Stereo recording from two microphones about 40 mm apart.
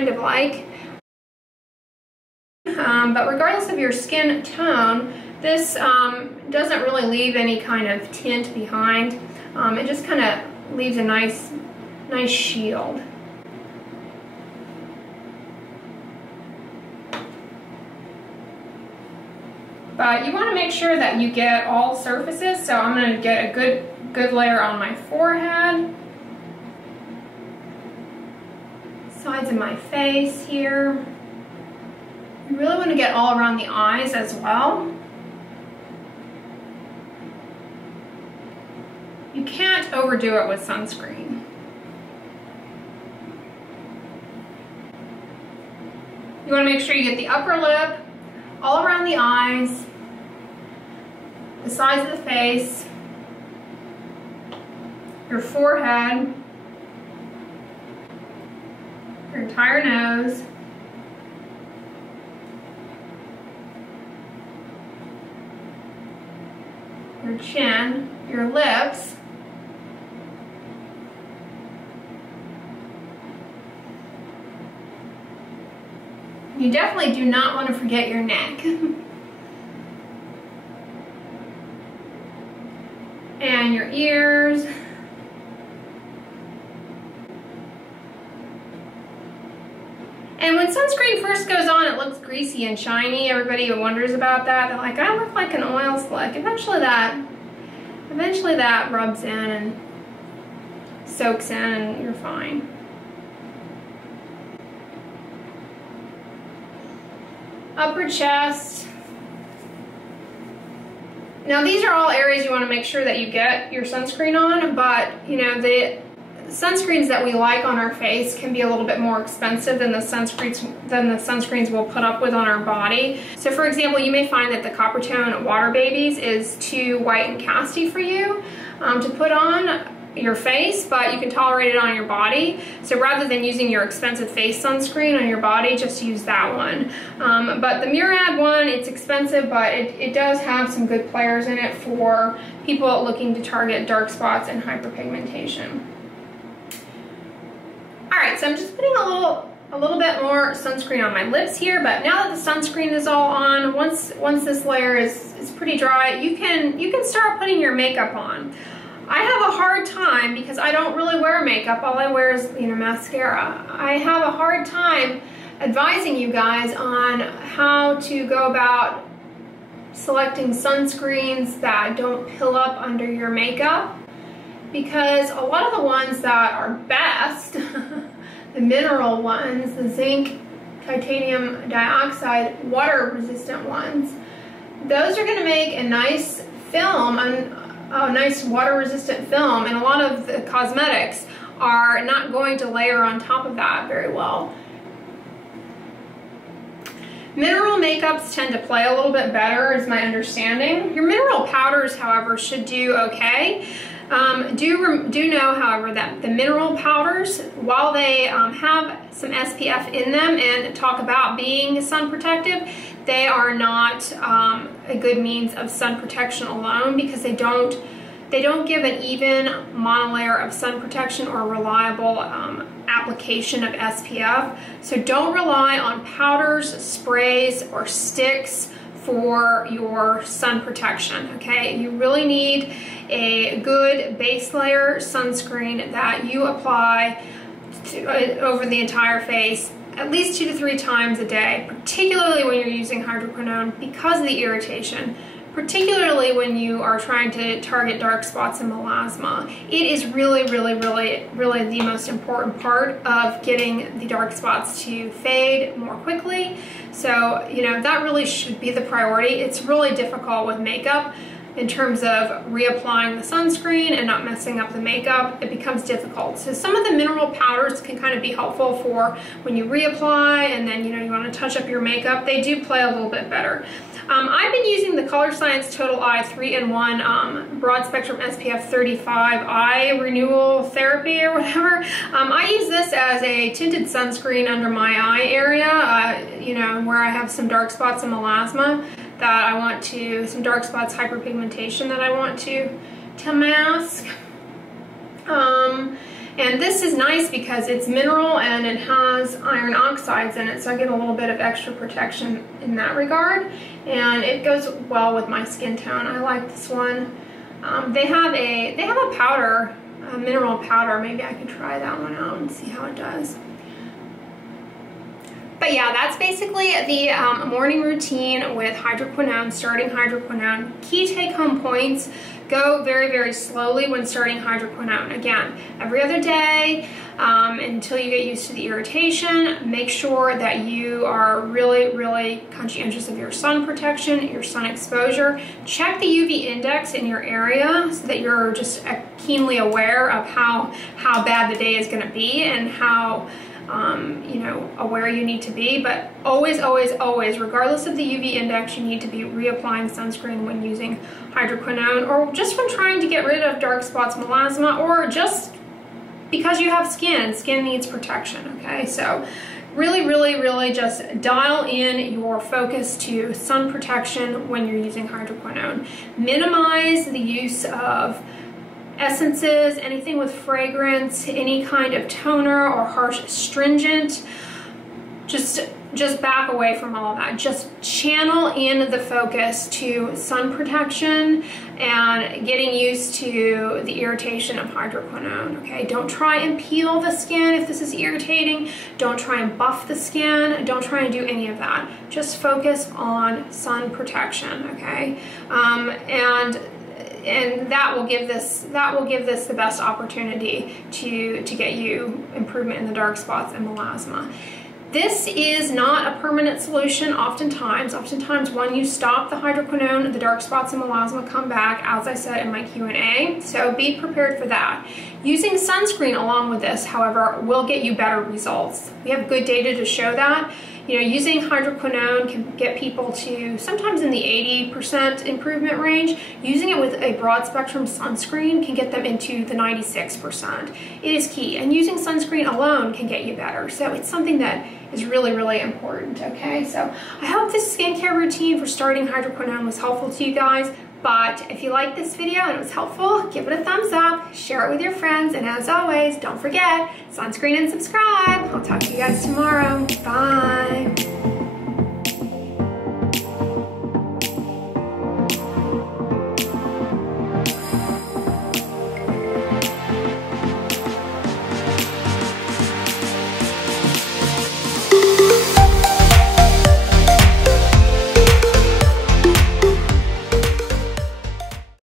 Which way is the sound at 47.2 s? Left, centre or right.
Centre.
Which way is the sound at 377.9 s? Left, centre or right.
Centre.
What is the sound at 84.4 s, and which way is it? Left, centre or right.
A woman's voice, centre.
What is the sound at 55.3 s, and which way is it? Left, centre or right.
A woman's voice, centre.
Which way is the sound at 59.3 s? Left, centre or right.
Centre.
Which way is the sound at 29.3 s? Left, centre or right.
Centre.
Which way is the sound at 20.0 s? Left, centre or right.
Centre.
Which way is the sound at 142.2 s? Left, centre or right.
Centre.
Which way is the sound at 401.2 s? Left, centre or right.
Centre.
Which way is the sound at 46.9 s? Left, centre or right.
Centre.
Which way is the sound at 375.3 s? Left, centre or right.
Centre.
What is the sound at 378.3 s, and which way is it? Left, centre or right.
A woman's voice, centre.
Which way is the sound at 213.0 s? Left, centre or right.
Centre.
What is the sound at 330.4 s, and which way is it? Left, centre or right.
A woman's voice, centre.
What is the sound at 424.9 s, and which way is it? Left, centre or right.
A woman's voice, centre.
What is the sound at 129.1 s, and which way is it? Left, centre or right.
A woman's voice, centre.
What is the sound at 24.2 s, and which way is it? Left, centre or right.
A woman's voice, centre.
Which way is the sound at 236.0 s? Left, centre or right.
Centre.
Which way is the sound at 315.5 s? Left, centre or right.
Centre.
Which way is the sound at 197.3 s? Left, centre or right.
Centre.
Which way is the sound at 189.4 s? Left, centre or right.
Centre.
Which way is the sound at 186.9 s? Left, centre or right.
Centre.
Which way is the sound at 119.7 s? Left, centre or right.
Centre.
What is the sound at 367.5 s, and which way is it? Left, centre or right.
A woman's voice, centre.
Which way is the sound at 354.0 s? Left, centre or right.
Centre.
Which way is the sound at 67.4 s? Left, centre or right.
Centre.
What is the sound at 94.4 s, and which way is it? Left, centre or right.
A woman's voice, centre.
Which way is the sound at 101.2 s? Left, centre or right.
Centre.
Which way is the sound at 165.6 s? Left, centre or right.
Centre.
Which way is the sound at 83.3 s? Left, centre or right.
Centre.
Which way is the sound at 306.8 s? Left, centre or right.
Centre.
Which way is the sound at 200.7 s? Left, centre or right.
Centre.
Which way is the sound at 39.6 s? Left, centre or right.
Centre.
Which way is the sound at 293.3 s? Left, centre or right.
Centre.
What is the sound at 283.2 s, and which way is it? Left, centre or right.
A woman's voice, centre.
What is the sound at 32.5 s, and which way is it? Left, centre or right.
A woman's voice, centre.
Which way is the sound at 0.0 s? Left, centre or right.
Centre.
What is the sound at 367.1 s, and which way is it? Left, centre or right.
A woman's voice, centre.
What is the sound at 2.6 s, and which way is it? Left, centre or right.
A woman's voice, centre.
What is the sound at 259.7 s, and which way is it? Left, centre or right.
A woman's voice, centre.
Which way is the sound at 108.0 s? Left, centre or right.
Centre.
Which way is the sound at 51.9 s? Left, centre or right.
Centre.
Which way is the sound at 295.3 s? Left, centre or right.
Centre.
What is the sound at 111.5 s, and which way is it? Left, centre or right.
A woman's voice, centre.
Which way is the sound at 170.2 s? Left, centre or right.
Centre.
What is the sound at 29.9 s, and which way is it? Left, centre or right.
A woman's voice, centre.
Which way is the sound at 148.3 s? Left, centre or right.
Centre.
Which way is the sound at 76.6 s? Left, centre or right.
Centre.